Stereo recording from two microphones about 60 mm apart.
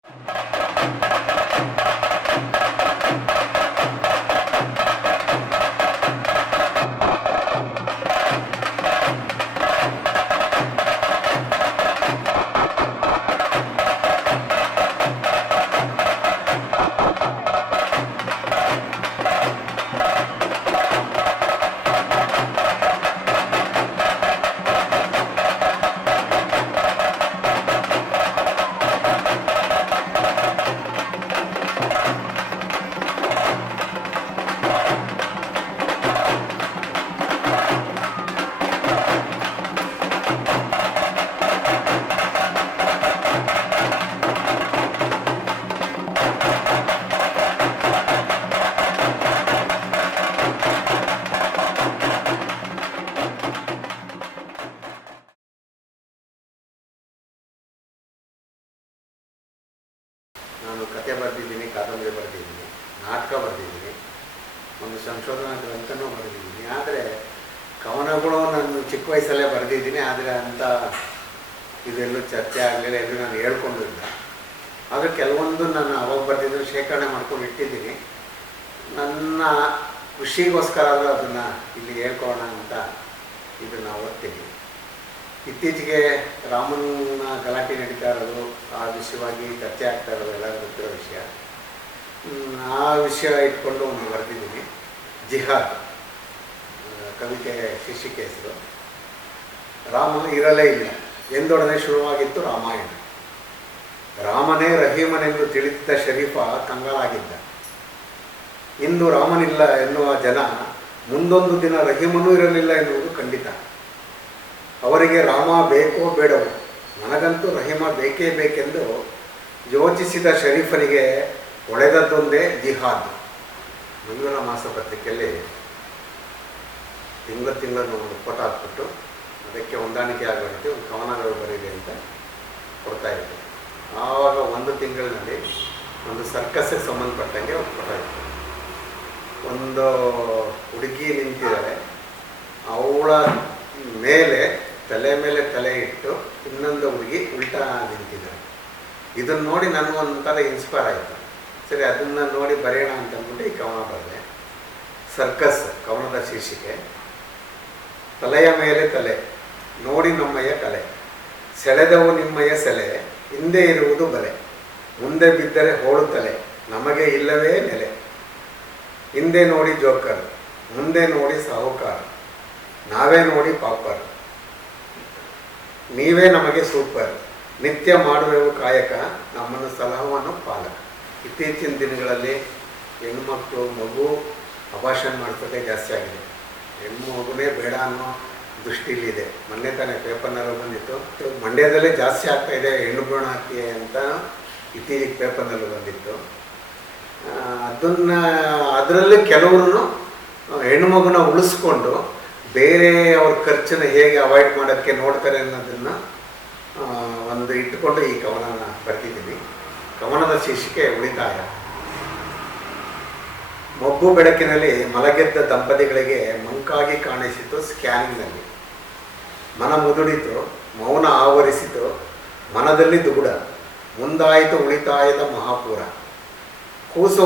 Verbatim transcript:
ನಾನು ಕತೆ ಬರೆದಿದ್ದೀನಿ, ಕಾದಂಬರಿ ಬರೆದಿದ್ದೀನಿ, ನಾಟಕ ಬರೆದಿದ್ದೀನಿ, ಒಂದು ಸಂಶೋಧನಾ ಗ್ರಂಥನೂ ಬರೆದಿದ್ದೀನಿ. ಆದರೆ ಕವನಗಳು ನಾನು ಚಿಕ್ಕ ವಯಸ್ಸಲ್ಲೇ ಬರೆದಿದ್ದೀನಿ. ಆದರೆ ಅಂಥ ಇದೆಲ್ಲೂ ಚರ್ಚೆ ಆಗಲಿಲ್ಲ, ಎಲ್ಲೂ ನಾನು ಹೇಳ್ಕೊಂಡಿಲ್ಲ. ಆದರೆ ಕೆಲವೊಂದು ನಾನು ಅವಾಗ ಬರೆದಿದ್ದು ಶೇಖರಣೆ ಮಾಡ್ಕೊಂಡು ಇಟ್ಟಿದ್ದೀನಿ. ನನ್ನ ಖುಷಿಗೋಸ್ಕರ ಆದರೂ ಅದನ್ನು ಇಲ್ಲಿ ಹೇಳ್ಕೊಳ್ಳೋಣ ಅಂತ ಇದನ್ನು ಓದ್ತೀನಿ. ಇತ್ತೀಚೆಗೆ ರಾಮನ ಗಲಾಟೆ ನಡೀತಾ ಇರೋದು, ಆ ವಿಷಯವಾಗಿ ಚರ್ಚೆ ಆಗ್ತಾ ಇರೋದು ಎಲ್ಲರಿಗೂ ಗೊತ್ತಿರೋ ವಿಷಯ. ಆ ವಿಷಯ ಇಟ್ಕೊಂಡು ಒಂದು ಬರೆದಿದ್ದೀನಿ, ಜಿಹಾದ್ ಕವಿತೆ ಶೀರ್ಷಿಕೆ ಹೆಸರು. ರಾಮ ಇರಲೇ ಇಲ್ಲ ಎಂದೊಡನೆ ಶುರುವಾಗಿತ್ತು ರಾಮಾಯಣ. ರಾಮನೇ ರಹೀಮನೆಂದು ತಿಳಿದಿದ್ದ ಶರೀಫ ಕಂಗಾಲಾಗಿದ್ದ. ಇಂದು ರಾಮನಿಲ್ಲ ಎನ್ನುವ ಜನ ಮುಂದೊಂದು ದಿನ ರಹೀಮನೂ ಇರಲಿಲ್ಲ ಎನ್ನುವುದು ಖಂಡಿತ. ಅವರಿಗೆ ರಾಮ ಬೇಕೋ ಬೇಡವೋ, ನನಗಂತೂ ರಹೀಮ ಬೇಕೇ ಬೇಕೆಂದು ಯೋಚಿಸಿದ ಶರೀಫನಿಗೆ ಹೊಳೆದದ್ದೊಂದೇ ಜಿಹಾದ್. ಮಂಗಳೂರ ಮಾಸಪತ್ರಿಕೆಯಲ್ಲಿ ತಿಂಗಳ ತಿಂಗಳನ್ನು ಒಂದು ಫೋಟೋ ಹಾಕ್ಬಿಟ್ಟು ಅದಕ್ಕೆ ಹೊಂದಾಣಿಕೆ ಆಗೋದಕ್ಕೆ ಒಂದು ಕವನಗಳು ಬರೀರಿ ಅಂತ ಕೊಡ್ತಾಯಿದ್ದೆ. ಆವಾಗ ಒಂದು ತಿಂಗಳಿನಲ್ಲಿ ಒಂದು ಸರ್ಕಸ್ಗೆ ಸಂಬಂಧಪಟ್ಟಂಗೆ ಒಂದು ಫೋಟೋ ಇತ್ತು. ಒಂದು ಹುಡುಗಿ ನಿಂತಿದ್ದಾರೆ, ಅವಳ ಮೇಲೆ ತಲೆ ಮೇಲೆ ತಲೆ ಇಟ್ಟು ಇನ್ನೊಂದು ಹುಡುಗಿ ಉಲ್ಟಾ ನಿಂತಿದ್ದಾರೆ. ಇದನ್ನು ನೋಡಿ ನನಗೊಂಥರ ಇನ್ಸ್ಪೈರ್ ಆಯಿತು. ಸರಿ, ಅದನ್ನು ನೋಡಿ ಬರೆಯೋಣ ಅಂತಂದ್ಬಿಟ್ಟು ಈ ಕವನ ಬರೆದೆ. ಸರ್ಕಸ್ ಕವನದ ಶೀರ್ಷಿಕೆ. ತಲೆಯ ಮೇಲೆ ತಲೆ ನೋಡಿ ನಮ್ಮಯ್ಯ ಕಲೆ, ಸೆಳೆದವು ನಿಮ್ಮಯ್ಯ ಸೆಲೆ, ಹಿಂದೆ ಇರುವುದು ಬಲೆ, ಮುಂದೆ ಬಿದ್ದರೆ ಹೋಳುತ್ತಲೆ, ನಮಗೆ ಇಲ್ಲವೇ ನೆಲೆ. ಹಿಂದೆ ನೋಡಿ ಜೋಕರ್, ಮುಂದೆ ನೋಡಿ ಸಾಹುಕಾರ, ನಾವೇ ನೋಡಿ ಪಾಪರ್, ನೀವೇ ನಮಗೆ ಸೂಪರ್, ನಿತ್ಯ ಮಾಡುವೆವು ಕಾಯಕ, ನಮ್ಮನ್ನು ಸಲಹುವನು ಪಾಲಕ. ಇತ್ತೀಚಿನ ದಿನಗಳಲ್ಲಿ ಹೆಣ್ಮಕ್ಳು ಮಗು ಅಭಾಷಣ ಮಾಡಿಸೋದೇ ಜಾಸ್ತಿ ಆಗಿದೆ. ಹೆಣ್ಣು ಮಗುನೇ ಬೇಡ ಅನ್ನೋ ದೃಷ್ಟಿಲಿದೆ. ಮೊನ್ನೆ ತಾನೇ ಪೇಪರ್ನಲ್ಲೂ ಬಂದಿತ್ತು, ಮಂಡ್ಯದಲ್ಲೇ ಜಾಸ್ತಿ ಆಗ್ತಾಯಿದೆ ಹೆಣ್ಣು ಭ್ರೂಣ ಹತ್ಯೆ ಅಂತ ಇತ್ತೀಚೆಗೆ ಪೇಪರ್ನಲ್ಲೂ ಬಂದಿತ್ತು. ಅದನ್ನು ಅದರಲ್ಲಿ ಕೆಲವರು ಹೆಣ್ಣು ಮಗುನ ಉಳಿಸ್ಕೊಂಡು ಬೇರೆ ಅವ್ರ ಖರ್ಚನ್ನು ಹೇಗೆ ಅವಾಯ್ಡ್ ಮಾಡೋಕ್ಕೆ ನೋಡ್ತಾರೆ ಅನ್ನೋದನ್ನು ಒಂದು ಇಟ್ಟುಕೊಂಡು ಈ ಕವನನ ಬರೆದಿದ್ದೀನಿ. ಕವನದ ಶೀರ್ಷಿಕೆ ಉಳಿತಾಯ. ಮಬ್ಬು ಬೆಳಕಿನಲ್ಲಿ ಮಲಗೆದ್ದ ದಂಪತಿಗಳಿಗೆ ಮಂಕಾಗಿ ಕಾಣಿಸಿತು ಸ್ಕ್ಯಾನಿಂಗ್ನಲ್ಲಿ. ಮನ ಮುದುಡಿತು, ಮೌನ ಆವರಿಸಿತು, ಮನದಲ್ಲಿ ದುಗುಡ, ಮುಂದಾಯಿತು ಉಳಿತಾಯದ ಮಹಾಪೂರ. ಕೂಸು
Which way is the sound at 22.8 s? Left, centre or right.
Centre.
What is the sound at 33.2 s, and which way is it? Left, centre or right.
Music, right.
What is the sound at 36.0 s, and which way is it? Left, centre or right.
Music, right.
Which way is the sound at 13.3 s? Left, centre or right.
Right.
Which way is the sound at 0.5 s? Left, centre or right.
Right.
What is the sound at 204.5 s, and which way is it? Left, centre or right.
A man's voice, centre.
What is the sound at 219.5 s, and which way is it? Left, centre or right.
A man's voice, centre.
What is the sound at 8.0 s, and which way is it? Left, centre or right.
Music, centre.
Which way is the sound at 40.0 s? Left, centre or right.
Right.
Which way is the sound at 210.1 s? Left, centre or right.
Centre.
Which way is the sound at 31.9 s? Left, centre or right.
Right.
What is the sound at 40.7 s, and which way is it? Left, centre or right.
Music, right.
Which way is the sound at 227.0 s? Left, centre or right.
Centre.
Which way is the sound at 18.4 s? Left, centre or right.
Right.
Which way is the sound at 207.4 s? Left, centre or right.
Centre.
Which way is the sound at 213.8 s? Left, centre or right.
Centre.